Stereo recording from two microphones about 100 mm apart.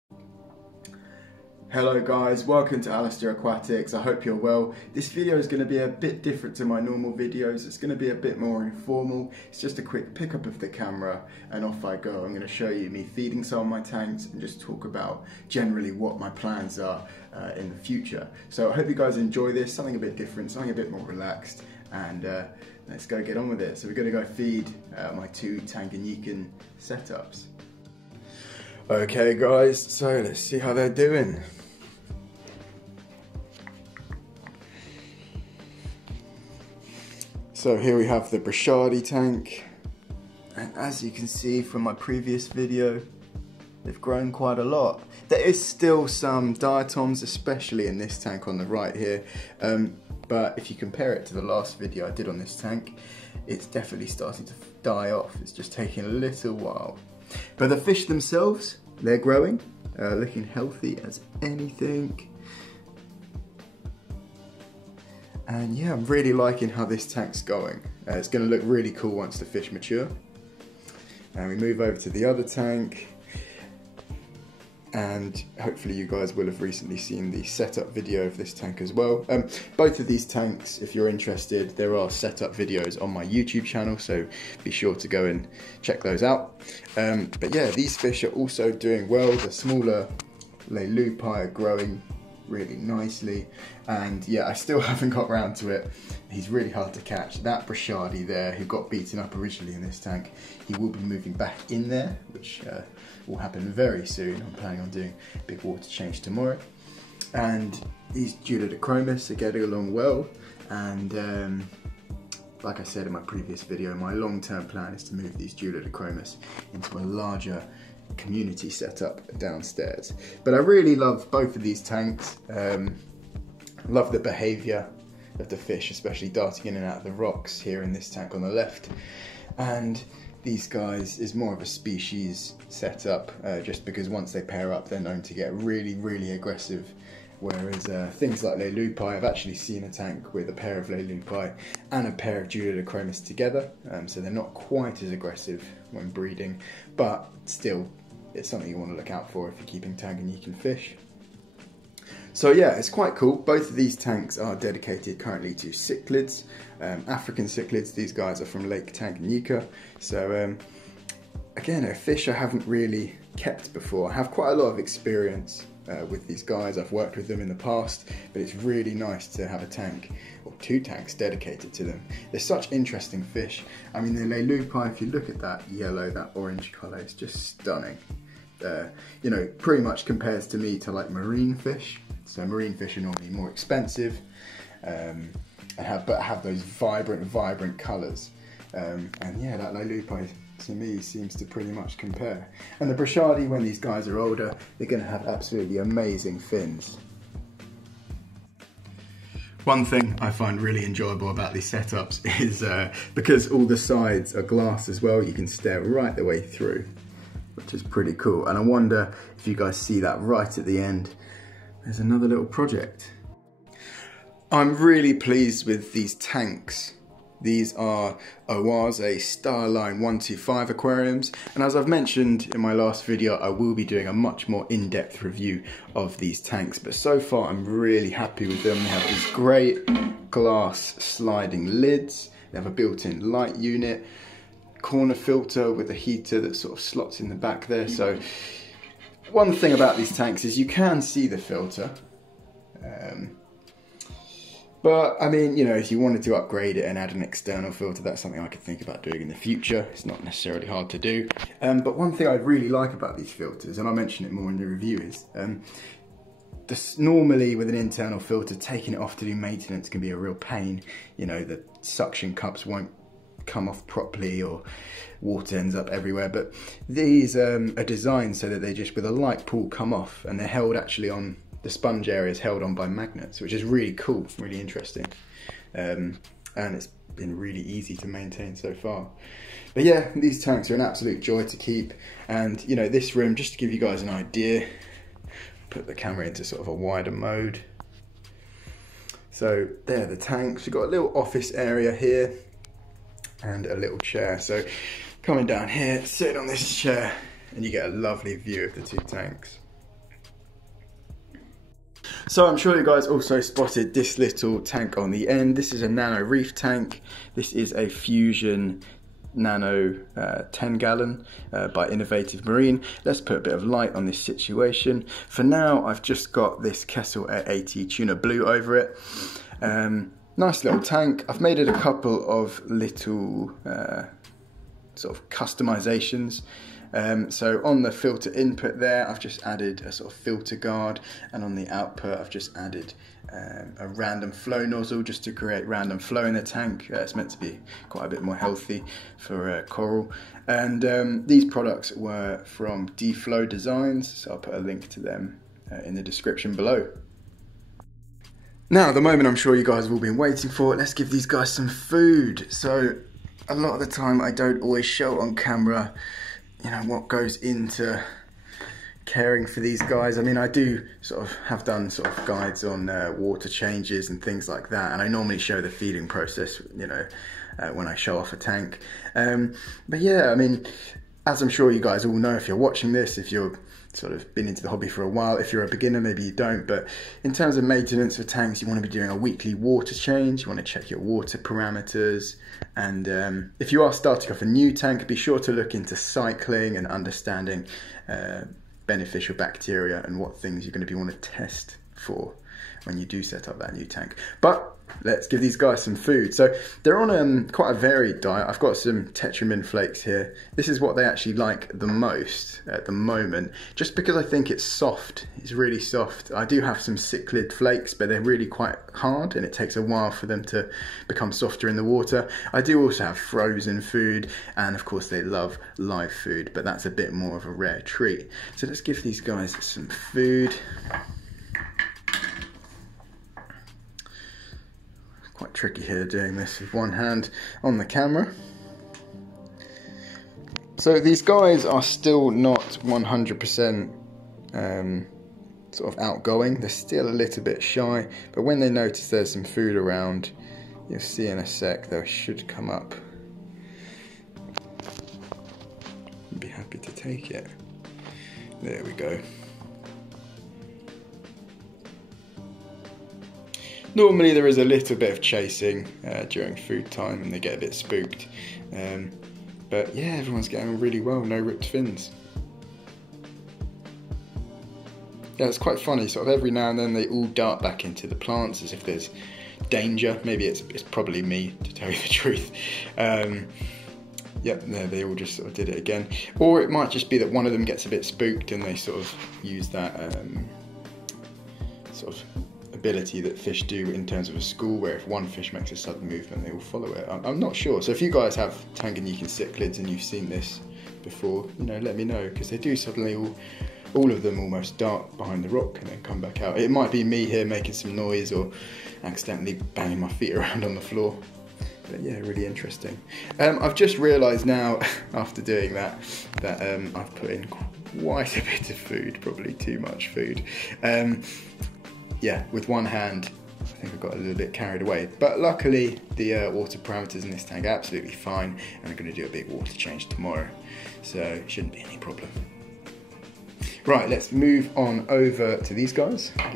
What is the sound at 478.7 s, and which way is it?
Speech, 5° left (ahead or behind).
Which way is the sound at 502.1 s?
Centre (ahead or behind).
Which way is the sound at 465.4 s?
Centre (ahead or behind).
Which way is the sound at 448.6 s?
Centre (ahead or behind).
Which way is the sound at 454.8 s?
5° left (ahead or behind).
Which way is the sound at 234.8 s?
5° left (ahead or behind).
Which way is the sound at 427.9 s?
20° left (ahead or behind).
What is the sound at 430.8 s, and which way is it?
Speech, 25° left (ahead or behind).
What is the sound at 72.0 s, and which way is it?
Speech, 25° right (ahead or behind).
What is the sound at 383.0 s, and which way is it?
Speech, 10° left (ahead or behind).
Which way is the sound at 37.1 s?
5° left (ahead or behind).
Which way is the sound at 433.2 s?
25° left (ahead or behind).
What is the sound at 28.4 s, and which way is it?
Speech, 5° left (ahead or behind).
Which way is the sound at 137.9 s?
15° right (ahead or behind).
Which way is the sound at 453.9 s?
5° left (ahead or behind).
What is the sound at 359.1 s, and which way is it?
Speech, 25° left (ahead or behind).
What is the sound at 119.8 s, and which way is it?
Speech, centre (ahead or behind).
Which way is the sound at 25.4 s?
25° right (ahead or behind).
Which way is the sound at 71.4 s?
10° right (ahead or behind).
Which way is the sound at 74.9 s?
5° left (ahead or behind).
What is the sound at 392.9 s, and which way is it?
Speech, 20° left (ahead or behind).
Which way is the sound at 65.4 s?
10° left (ahead or behind).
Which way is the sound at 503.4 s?
Centre (ahead or behind).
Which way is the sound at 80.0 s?
35° left (ahead or behind).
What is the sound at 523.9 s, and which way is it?
Speech, 10° left (ahead or behind).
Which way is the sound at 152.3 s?
10° right (ahead or behind).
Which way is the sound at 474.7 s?
10° left (ahead or behind).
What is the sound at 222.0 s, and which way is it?
Speech, 10° left (ahead or behind).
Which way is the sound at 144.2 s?
10° right (ahead or behind).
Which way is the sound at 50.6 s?
5° left (ahead or behind).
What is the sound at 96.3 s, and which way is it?
Speech, centre (ahead or behind).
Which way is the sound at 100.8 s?
Centre (ahead or behind).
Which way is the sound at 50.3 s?
20° left (ahead or behind).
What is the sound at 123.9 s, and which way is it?
Speech, centre (ahead or behind).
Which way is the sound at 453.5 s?
10° left (ahead or behind).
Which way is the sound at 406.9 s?
20° left (ahead or behind).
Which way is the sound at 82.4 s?
5° left (ahead or behind).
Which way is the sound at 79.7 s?
15° left (ahead or behind).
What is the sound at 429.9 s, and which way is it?
Music, 25° left (ahead or behind).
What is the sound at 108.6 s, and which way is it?
Speech, 5° right (ahead or behind).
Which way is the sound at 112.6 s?
5° right (ahead or behind).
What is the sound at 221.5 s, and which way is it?
Speech, 20° left (ahead or behind).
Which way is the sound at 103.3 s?
Centre (ahead or behind).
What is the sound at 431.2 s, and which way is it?
Speech, 10° left (ahead or behind).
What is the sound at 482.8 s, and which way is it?
Speech, 5° left (ahead or behind).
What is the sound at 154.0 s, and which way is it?
Speech, 20° left (ahead or behind).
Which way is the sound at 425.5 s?
20° left (ahead or behind).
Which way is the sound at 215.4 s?
10° left (ahead or behind).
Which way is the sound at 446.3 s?
5° left (ahead or behind).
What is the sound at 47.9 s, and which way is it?
Speech, 5° left (ahead or behind).